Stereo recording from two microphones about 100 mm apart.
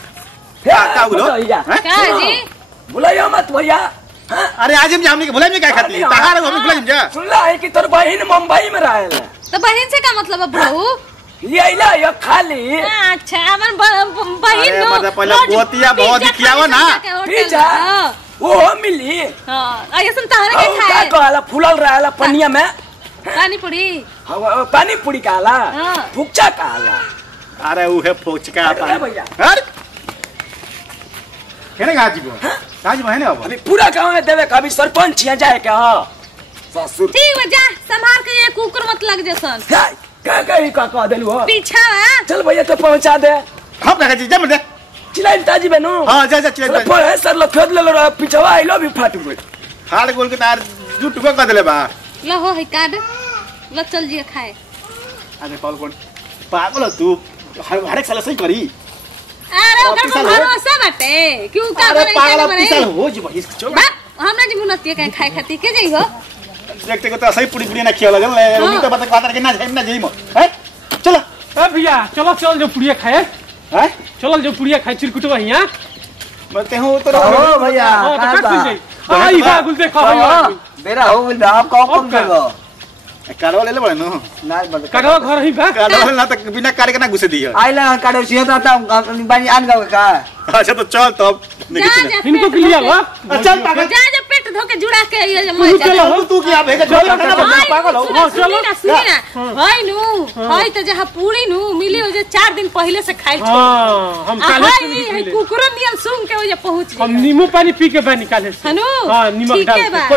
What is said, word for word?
क्या बोलो क्या जी बुलाया मत भैया। अरे आज हम हमने के बुलाए में क्या खाती है ताहार हम बुलाए जा सुनला है कि तोर बहन मुंबई में रहल तो बहन से का मतलब है बहू ये आइला ये खाली अच्छा हमन बहन नो मतलब पहले गोतिया बहुत दिखियावा ना पिज्जा वो मिली हां ऐसन ताहार के खाए का कहला फूलल रहला पनिया में पानी पूरी हां पानी पूरी कहला फुकचा कहला अरे उहे फुकचा भैया अरे केने गाजी बो गाजी बहने अब अभी पूरा गांव में देवे कभी सरपंच यहां जाए के हां ससुर ठीक है जा संभाल के ये कुकर मत लग जसन का का का का देलु हो पीछा चल भैया तो पहुंचा दे हम का जी जम दे चिल्लाई ताजी बनो हां जा जा चिल्लाई पर सर ल फेद ले लो पिछवा आइलो भी फाट गई फाड़ गोल के तार जुट को का देले बा ल हो है काट ल चल जी खाए अरे कॉल कोन पागल तू हर एक साल सही करी अरे ओकर भरोसा बाटे क्यों का करे पागल पिसल हो जी भाई चल हमरा जी मुनतिया काहे खाए खाती के जई हो देखते को तो सही पूरी पूरी ना खिया लगल उनी तो बता कातर के ना जाई ना जई म है चलो ए भैया चलो चल जो पूरी खाए है चलो जो पूरी खाए चिरकुटवा हिया बोलते हो तो हो भैया आई बा गुल देखो बेरा हो गुल आप कौन कौन करबो काडवा ले ले बड़े न ना काडवा घर ही बा काडवा ना त बिना काट के ना घुसे दियो आइला काडवा सिया त बानी आन गाव का अच्छा तो चल तब इनको के लिया वा चल जा जा पेट धो के जुड़ा के ये मैं चल तू क्या भेगा पागल हो हां चलो ना सुनी ना भाई नु भाई त जहां पूरी नु मिली हो जे चार दिन पहले से खाइल छ हां हम काले से कुकुर नियम सुन के हो जे पहुंच हम नींबू पानी पी के बा निकाले हनु हां नीमक डाल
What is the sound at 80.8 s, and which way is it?
A man's voice, 10° left (ahead or behind).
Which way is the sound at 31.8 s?
5° right (ahead or behind).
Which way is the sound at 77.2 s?
30° right (ahead or behind).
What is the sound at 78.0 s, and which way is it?
Speech, 5° right (ahead or behind).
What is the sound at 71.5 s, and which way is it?
Speech, 30° right (ahead or behind).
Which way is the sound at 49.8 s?
Centre (ahead or behind).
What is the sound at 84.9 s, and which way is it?
Speech, 15° right (ahead or behind).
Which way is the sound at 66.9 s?
5° right (ahead or behind).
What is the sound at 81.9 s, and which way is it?
Speech, 10° right (ahead or behind).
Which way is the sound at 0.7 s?
5° right (ahead or behind).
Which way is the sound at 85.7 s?
Centre (ahead or behind).